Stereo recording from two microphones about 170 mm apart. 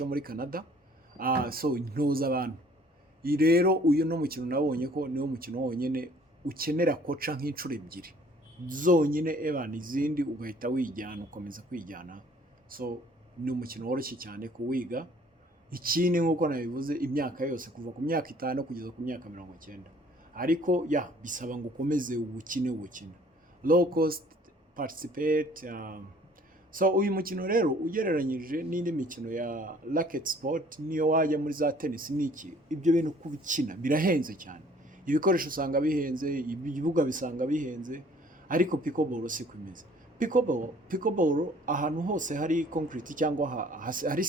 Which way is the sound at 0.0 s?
60° right (ahead or behind).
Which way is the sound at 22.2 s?
50° right (ahead or behind).